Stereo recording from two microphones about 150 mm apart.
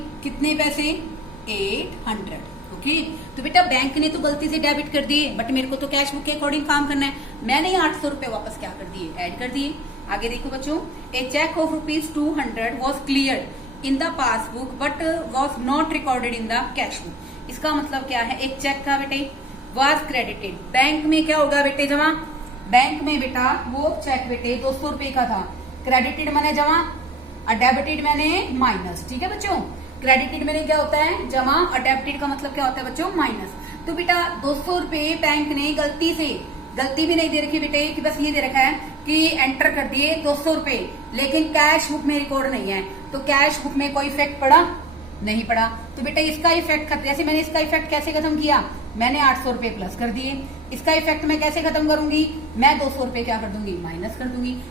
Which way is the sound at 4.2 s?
90° left.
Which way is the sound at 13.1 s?
Centre (ahead or behind).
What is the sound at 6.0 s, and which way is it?
A woman's voice, 20° left (ahead or behind).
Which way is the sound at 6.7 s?
Centre (ahead or behind).